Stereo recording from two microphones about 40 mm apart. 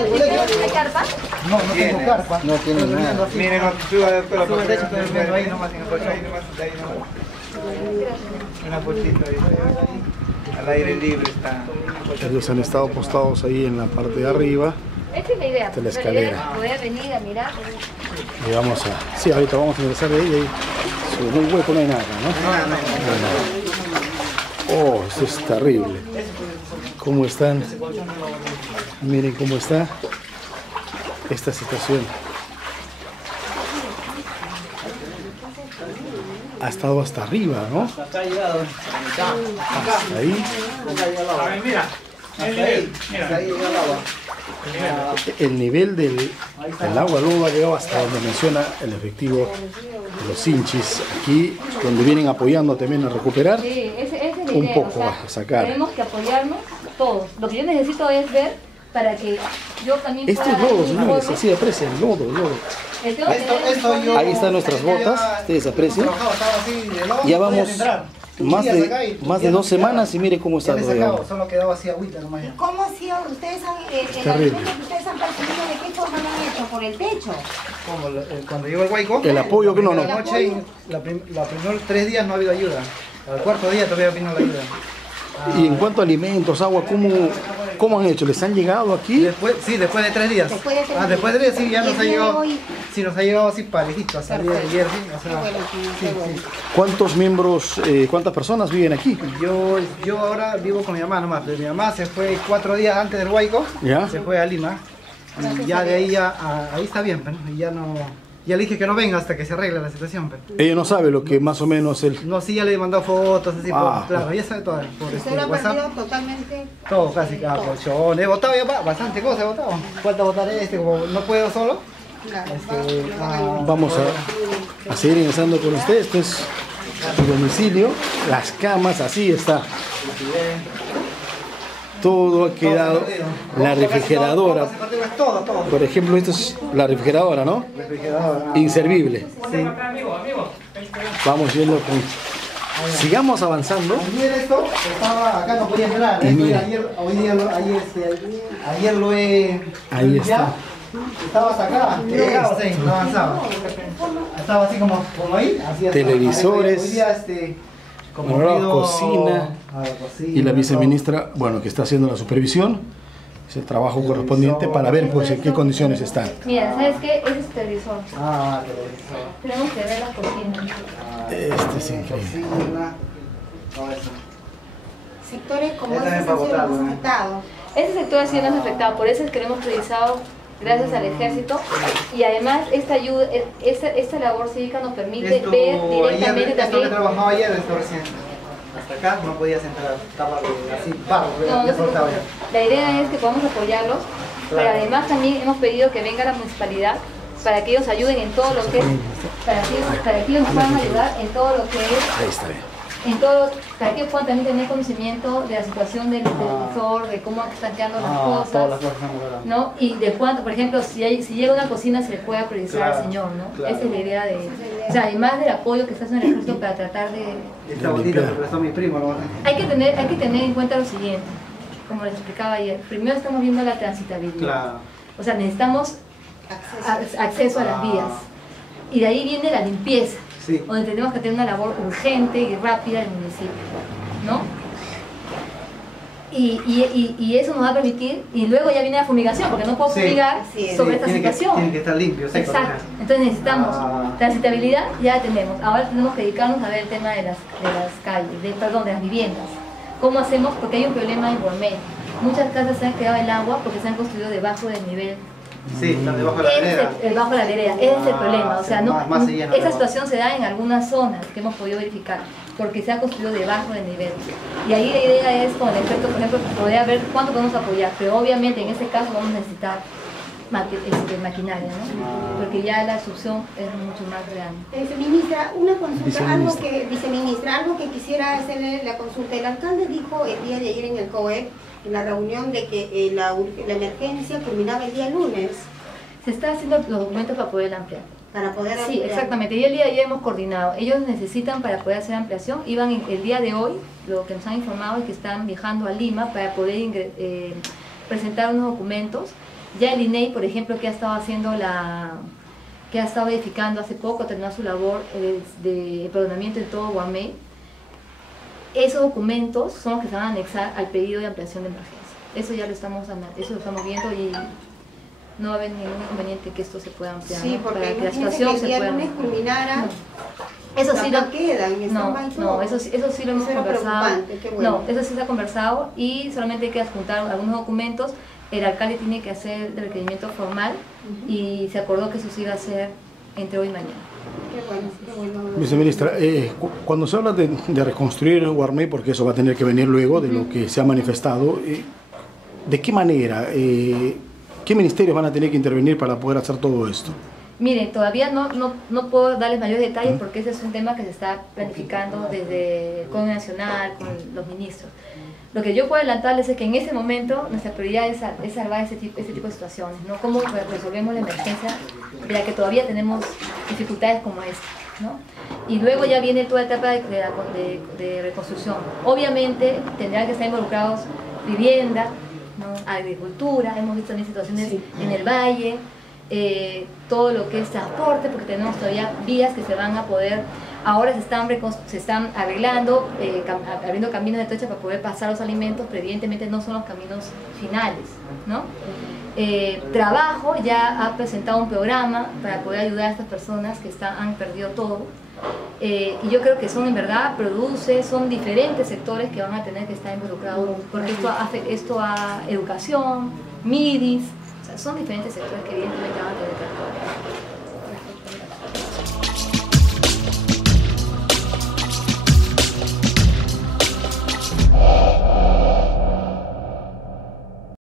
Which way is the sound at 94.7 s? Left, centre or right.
Centre.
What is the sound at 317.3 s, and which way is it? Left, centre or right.
A woman's voice, right.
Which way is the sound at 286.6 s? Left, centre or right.
Centre.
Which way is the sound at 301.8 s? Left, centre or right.
Centre.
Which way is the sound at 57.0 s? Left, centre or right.
Right.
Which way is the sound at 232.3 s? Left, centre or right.
Centre.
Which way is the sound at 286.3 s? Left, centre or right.
Left.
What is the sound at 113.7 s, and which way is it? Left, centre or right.
Speech, centre.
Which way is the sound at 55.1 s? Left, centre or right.
Centre.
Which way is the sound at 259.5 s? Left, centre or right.
Centre.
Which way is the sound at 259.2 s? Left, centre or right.
Centre.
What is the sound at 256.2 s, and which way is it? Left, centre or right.
Speech, centre.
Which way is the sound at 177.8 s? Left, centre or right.
Centre.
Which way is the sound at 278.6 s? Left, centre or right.
Right.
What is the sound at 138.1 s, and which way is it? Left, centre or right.
Speech, centre.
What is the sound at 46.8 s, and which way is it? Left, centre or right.
Speech, centre.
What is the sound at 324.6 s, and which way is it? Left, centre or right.
Speech, centre.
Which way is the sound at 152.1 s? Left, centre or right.
Centre.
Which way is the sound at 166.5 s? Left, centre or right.
Centre.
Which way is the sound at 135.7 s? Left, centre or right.
Centre.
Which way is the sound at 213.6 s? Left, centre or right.
Centre.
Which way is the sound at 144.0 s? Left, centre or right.
Centre.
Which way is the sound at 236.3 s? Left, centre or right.
Centre.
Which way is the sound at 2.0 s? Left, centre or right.
Centre.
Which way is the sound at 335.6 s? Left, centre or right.
Centre.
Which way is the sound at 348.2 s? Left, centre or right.
Centre.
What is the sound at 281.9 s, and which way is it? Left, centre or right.
A woman's voice, right.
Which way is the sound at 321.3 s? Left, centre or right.
Right.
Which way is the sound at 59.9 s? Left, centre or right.
Centre.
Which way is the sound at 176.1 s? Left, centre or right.
Centre.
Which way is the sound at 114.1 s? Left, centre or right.
Centre.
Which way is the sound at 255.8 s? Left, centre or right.
Left.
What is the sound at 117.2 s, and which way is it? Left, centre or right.
Speech, centre.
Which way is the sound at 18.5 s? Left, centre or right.
Centre.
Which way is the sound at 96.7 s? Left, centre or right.
Centre.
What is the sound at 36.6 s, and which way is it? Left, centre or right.
Speech, centre.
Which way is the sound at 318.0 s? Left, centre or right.
Centre.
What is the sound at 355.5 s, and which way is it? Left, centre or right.
Speech, centre.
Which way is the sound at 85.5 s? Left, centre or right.
Centre.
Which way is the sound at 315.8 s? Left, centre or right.
Centre.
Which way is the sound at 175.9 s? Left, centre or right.
Centre.